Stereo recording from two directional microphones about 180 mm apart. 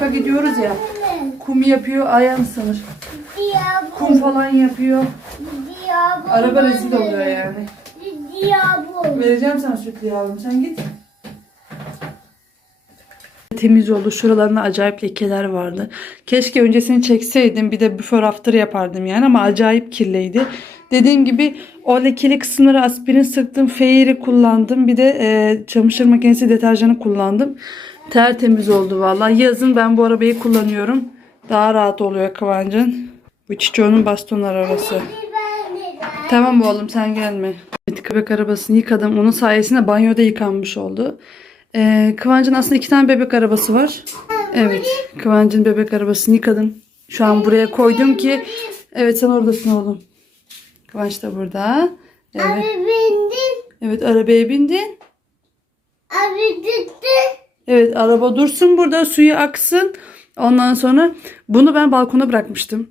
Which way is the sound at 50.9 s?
Centre (ahead or behind).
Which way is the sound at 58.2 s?
25° right (ahead or behind).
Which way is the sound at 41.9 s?
10° right (ahead or behind).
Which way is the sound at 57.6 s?
5° right (ahead or behind).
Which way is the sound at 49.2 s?
20° left (ahead or behind).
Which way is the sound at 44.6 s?
5° right (ahead or behind).